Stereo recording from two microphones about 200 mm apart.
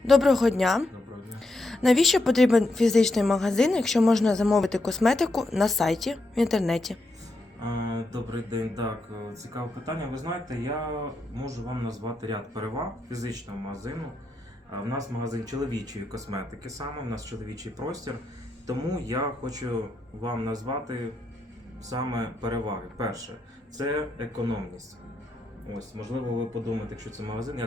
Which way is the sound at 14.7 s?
15° right (ahead or behind).